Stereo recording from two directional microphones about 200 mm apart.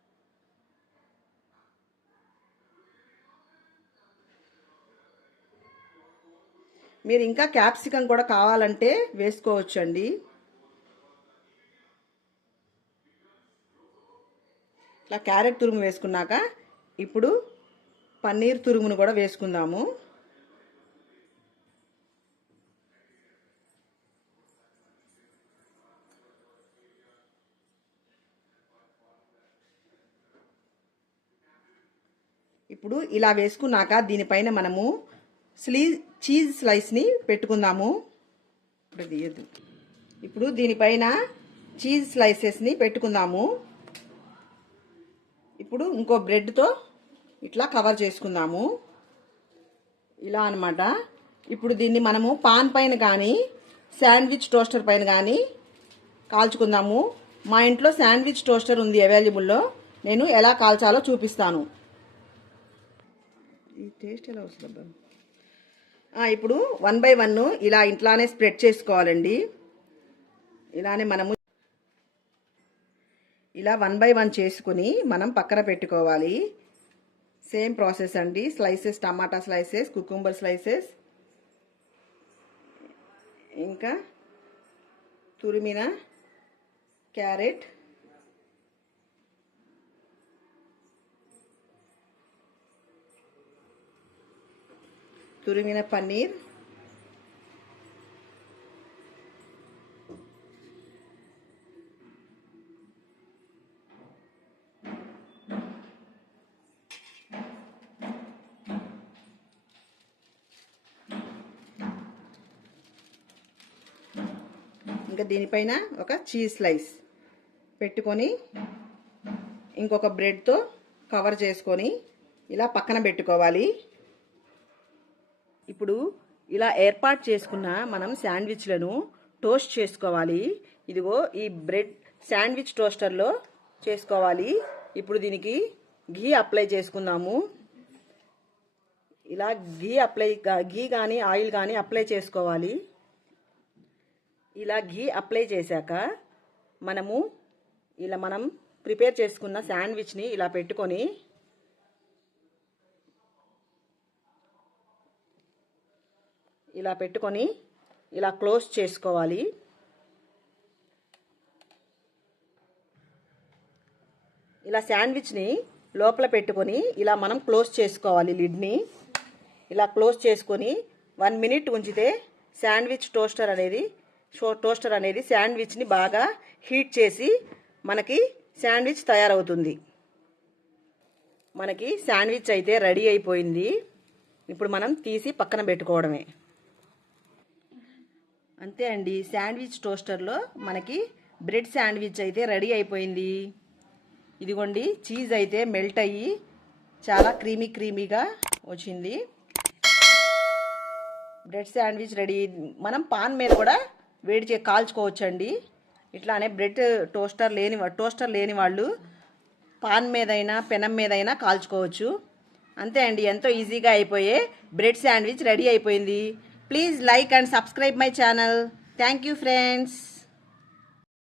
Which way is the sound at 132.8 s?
10° left (ahead or behind).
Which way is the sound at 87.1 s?
65° left (ahead or behind).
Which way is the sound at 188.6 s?
5° left (ahead or behind).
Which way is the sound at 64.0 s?
55° left (ahead or behind).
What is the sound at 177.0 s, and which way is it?
A woman's voice, 10° left (ahead or behind).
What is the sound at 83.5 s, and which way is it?
Speech, 60° left (ahead or behind).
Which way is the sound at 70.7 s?
40° left (ahead or behind).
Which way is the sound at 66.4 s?
40° left (ahead or behind).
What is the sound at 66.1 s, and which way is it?
A woman's voice, 40° left (ahead or behind).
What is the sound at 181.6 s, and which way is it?
A woman's voice, 5° left (ahead or behind).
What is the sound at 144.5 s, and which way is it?
A woman's voice, 10° left (ahead or behind).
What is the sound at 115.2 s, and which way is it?
Speech, 40° left (ahead or behind).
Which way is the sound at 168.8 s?
15° right (ahead or behind).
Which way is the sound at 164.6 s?
10° left (ahead or behind).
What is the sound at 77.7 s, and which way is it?
Speech, 60° left (ahead or behind).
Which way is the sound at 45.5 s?
30° left (ahead or behind).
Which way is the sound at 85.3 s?
65° left (ahead or behind).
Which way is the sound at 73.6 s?
55° left (ahead or behind).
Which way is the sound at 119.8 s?
45° left (ahead or behind).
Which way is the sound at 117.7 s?
50° left (ahead or behind).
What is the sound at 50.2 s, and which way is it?
Speech, 25° left (ahead or behind).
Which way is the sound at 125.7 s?
10° left (ahead or behind).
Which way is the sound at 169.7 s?
10° left (ahead or behind).